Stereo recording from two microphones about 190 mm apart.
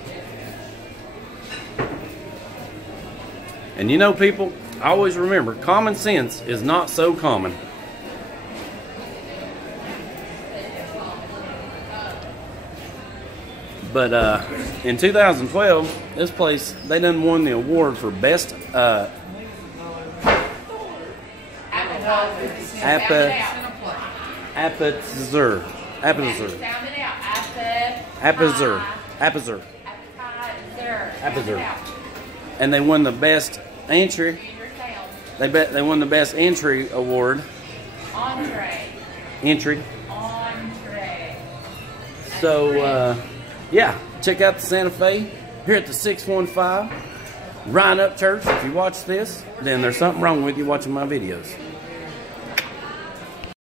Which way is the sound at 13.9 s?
Centre (ahead or behind).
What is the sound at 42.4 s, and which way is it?
Speech, 5° right (ahead or behind).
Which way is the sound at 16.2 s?
20° right (ahead or behind).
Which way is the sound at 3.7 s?
5° left (ahead or behind).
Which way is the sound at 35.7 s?
20° right (ahead or behind).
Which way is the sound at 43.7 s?
15° right (ahead or behind).